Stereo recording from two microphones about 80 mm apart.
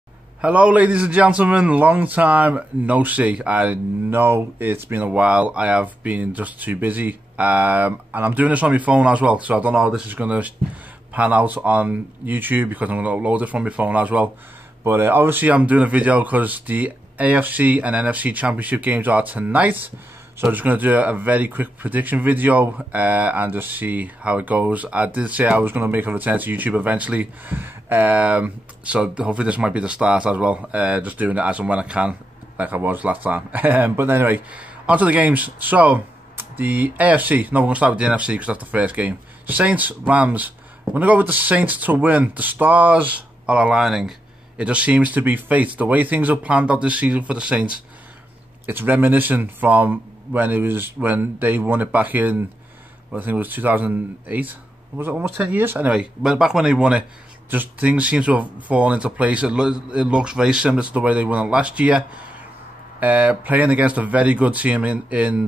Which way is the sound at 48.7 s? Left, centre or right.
Right.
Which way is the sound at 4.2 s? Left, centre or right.
Right.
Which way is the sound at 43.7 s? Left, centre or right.
Centre.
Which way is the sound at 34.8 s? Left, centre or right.
Centre.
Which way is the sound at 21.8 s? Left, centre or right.
Right.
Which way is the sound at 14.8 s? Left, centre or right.
Right.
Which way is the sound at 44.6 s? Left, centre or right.
Centre.